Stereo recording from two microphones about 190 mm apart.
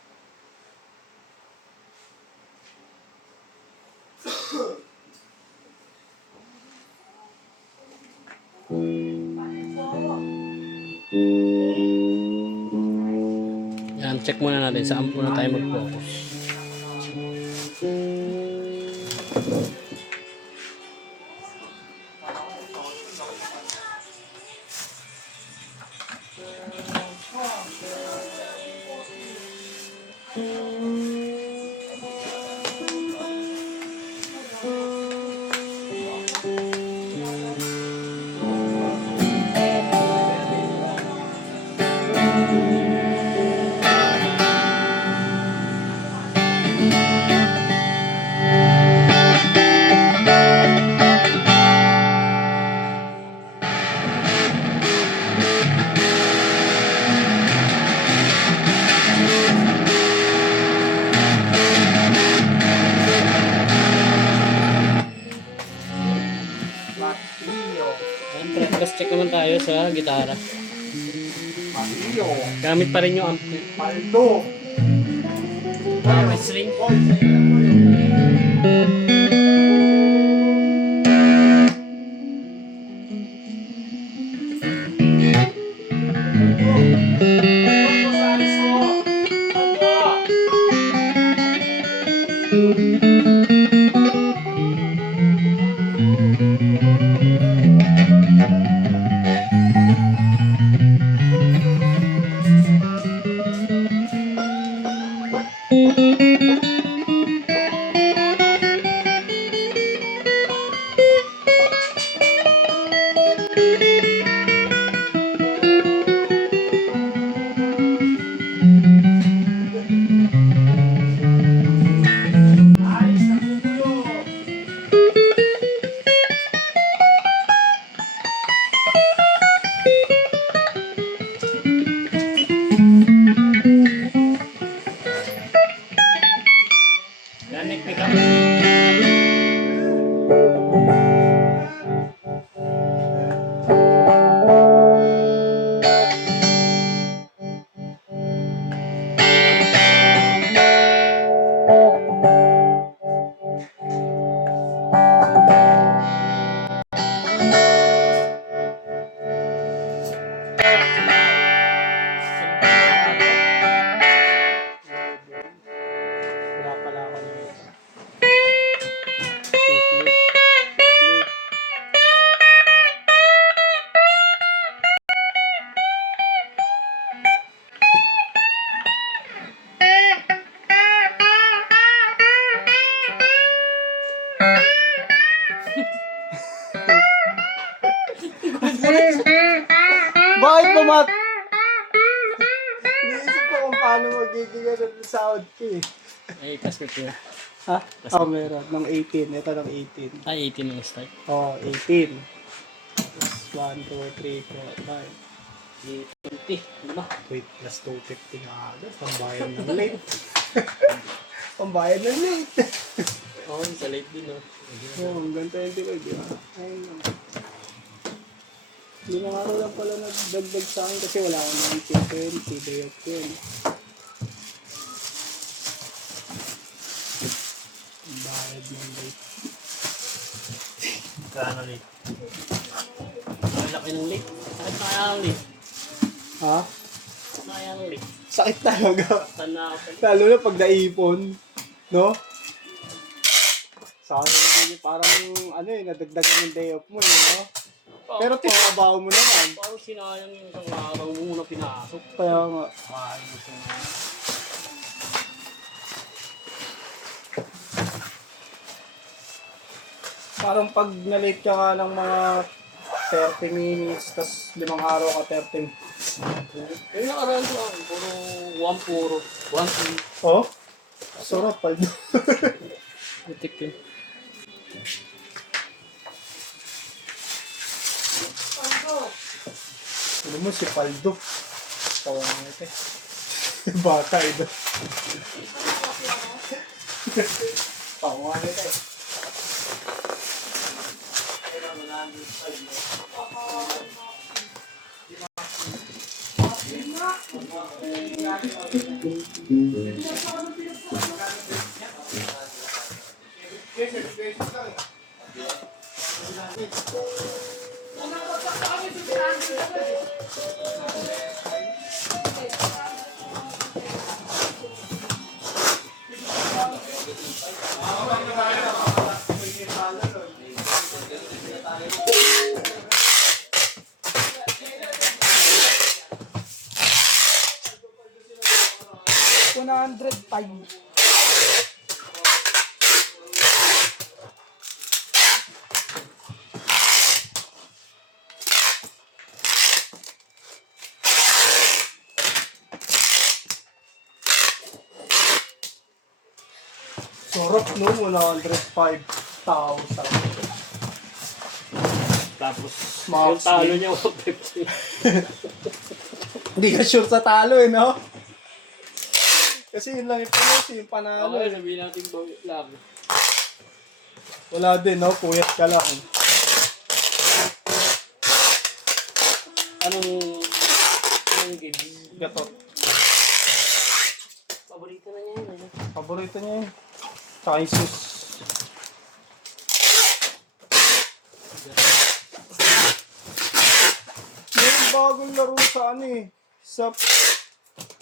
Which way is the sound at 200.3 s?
35° left (ahead or behind).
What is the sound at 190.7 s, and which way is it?
A child's voice, 5° left (ahead or behind).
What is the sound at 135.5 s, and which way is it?
Music, 50° right (ahead or behind).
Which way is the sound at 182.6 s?
50° right (ahead or behind).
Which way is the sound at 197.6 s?
Centre (ahead or behind).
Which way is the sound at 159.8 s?
50° right (ahead or behind).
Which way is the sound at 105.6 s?
50° right (ahead or behind).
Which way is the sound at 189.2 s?
50° right (ahead or behind).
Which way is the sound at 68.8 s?
35° left (ahead or behind).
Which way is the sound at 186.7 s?
50° right (ahead or behind).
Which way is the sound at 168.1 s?
50° right (ahead or behind).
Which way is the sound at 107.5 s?
50° right (ahead or behind).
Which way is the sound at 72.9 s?
5° left (ahead or behind).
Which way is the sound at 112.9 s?
50° right (ahead or behind).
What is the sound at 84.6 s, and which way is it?
Music, 50° right (ahead or behind).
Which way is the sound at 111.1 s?
50° right (ahead or behind).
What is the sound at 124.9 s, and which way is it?
Music, 50° right (ahead or behind).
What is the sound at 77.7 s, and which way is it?
Music, 50° right (ahead or behind).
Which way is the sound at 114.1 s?
50° right (ahead or behind).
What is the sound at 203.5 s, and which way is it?
Speech, 50° right (ahead or behind).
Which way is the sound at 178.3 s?
50° right (ahead or behind).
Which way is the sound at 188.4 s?
5° left (ahead or behind).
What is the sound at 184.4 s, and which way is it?
Music, 50° right (ahead or behind).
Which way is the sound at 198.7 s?
35° right (ahead or behind).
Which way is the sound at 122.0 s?
50° right (ahead or behind).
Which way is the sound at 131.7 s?
55° right (ahead or behind).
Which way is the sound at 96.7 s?
55° right (ahead or behind).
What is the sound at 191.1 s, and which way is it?
Music, 50° right (ahead or behind).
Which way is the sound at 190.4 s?
5° left (ahead or behind).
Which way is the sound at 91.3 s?
50° right (ahead or behind).